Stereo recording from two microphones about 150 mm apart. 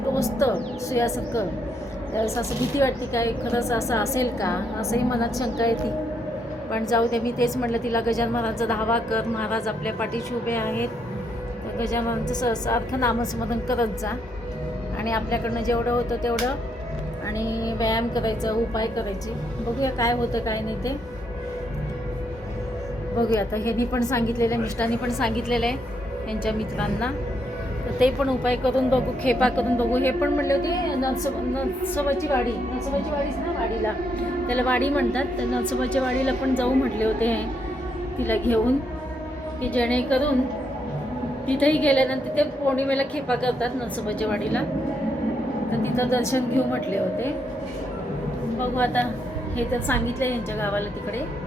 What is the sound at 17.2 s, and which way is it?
A woman's voice, 20° left (ahead or behind).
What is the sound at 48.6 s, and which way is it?
A woman's voice, 10° left (ahead or behind).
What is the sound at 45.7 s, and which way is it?
A woman's voice, 15° left (ahead or behind).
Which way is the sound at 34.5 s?
10° left (ahead or behind).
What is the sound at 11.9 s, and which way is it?
A woman's voice, 20° left (ahead or behind).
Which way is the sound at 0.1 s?
20° left (ahead or behind).